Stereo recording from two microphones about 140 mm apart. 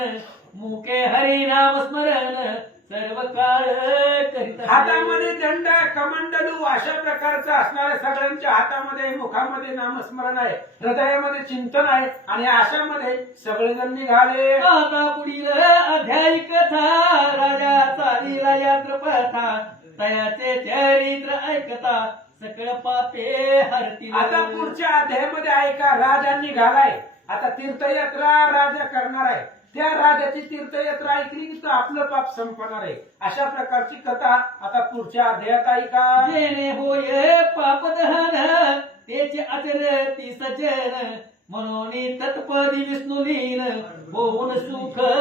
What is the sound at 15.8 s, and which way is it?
Singing, 20° right (ahead or behind).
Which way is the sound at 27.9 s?
15° left (ahead or behind).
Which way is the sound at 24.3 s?
15° left (ahead or behind).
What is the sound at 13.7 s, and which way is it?
Speech, 15° left (ahead or behind).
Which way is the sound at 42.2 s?
20° right (ahead or behind).